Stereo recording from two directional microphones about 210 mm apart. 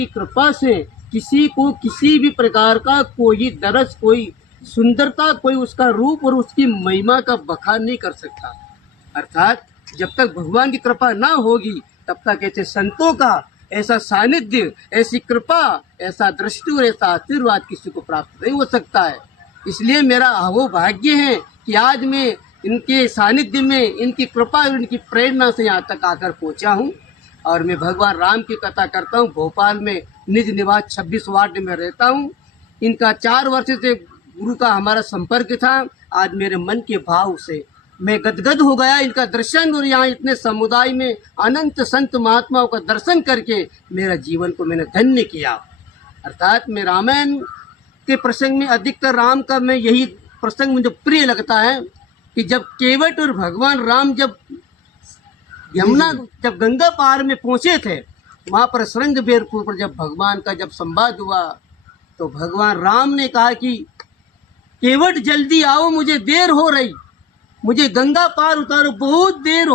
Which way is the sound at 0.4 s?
40° left (ahead or behind).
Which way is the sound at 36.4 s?
15° left (ahead or behind).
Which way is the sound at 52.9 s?
35° left (ahead or behind).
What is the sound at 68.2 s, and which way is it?
Speech, 30° left (ahead or behind).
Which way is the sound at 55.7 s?
25° left (ahead or behind).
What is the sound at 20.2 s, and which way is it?
Speech, 30° left (ahead or behind).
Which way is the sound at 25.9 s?
25° left (ahead or behind).